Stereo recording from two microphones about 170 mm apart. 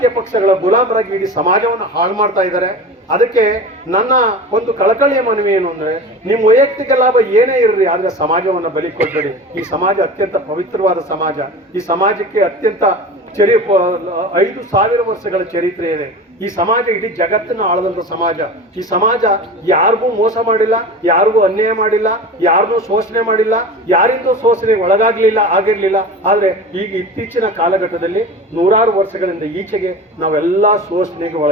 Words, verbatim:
ಪಕ್ಷಗಳ ಗುಲಾಮರಾಗಿ ಇಡೀ ಸಮಾಜವನ್ನು ಹಾಳು ಮಾಡ್ತಾ ಇದ್ದಾರೆ. ಅದಕ್ಕೆ ನನ್ನ ಒಂದು ಕಳಕಳಿಯ ಮನವಿ ಏನು ಅಂದ್ರೆ, ನಿಮ್ಮ ವೈಯಕ್ತಿಕ ಲಾಭ ಏನೇ ಇರ್ರಿ, ಆದ್ರೆ ಸಮಾಜವನ್ನು ಬಲಿ ಕೊಡಬೇಡಿ. ಈ ಸಮಾಜ ಅತ್ಯಂತ ಪವಿತ್ರವಾದ ಸಮಾಜ. ಈ ಸಮಾಜಕ್ಕೆ ಅತ್ಯಂತ ಚರಿ ಐದು ಸಾವಿರ ವರ್ಷಗಳ ಚರಿತ್ರೆ ಇದೆ. ಈ ಸಮಾಜ ಇಡೀ ಜಗತ್ತನ್ನು ಆಳದಂತ ಸಮಾಜ. ಈ ಸಮಾಜ ಯಾರಿಗೂ ಮೋಸ ಮಾಡಿಲ್ಲ, ಯಾರಿಗೂ ಅನ್ಯಾಯ ಮಾಡಿಲ್ಲ, ಯಾರನ್ನೂ ಶೋಷಣೆ ಮಾಡಿಲ್ಲ, ಯಾರಿಂದೂ ಶೋಷಣೆಗೆ ಒಳಗಾಗಲಿಲ್ಲ ಆಗಿರಲಿಲ್ಲ. ಆದರೆ ಈಗ ಇತ್ತೀಚಿನ ಕಾಲಘಟ್ಟದಲ್ಲಿ ನೂರಾರು ವರ್ಷಗಳಿಂದ ಈಚೆಗೆ ನಾವೆಲ್ಲ ಶೋಷಣೆಗೆ ಒಳಗ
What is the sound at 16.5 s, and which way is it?
A man's voice, 45° right (ahead or behind).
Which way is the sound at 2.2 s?
50° right (ahead or behind).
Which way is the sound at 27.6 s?
45° right (ahead or behind).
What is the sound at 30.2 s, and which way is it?
A man's voice, 50° right (ahead or behind).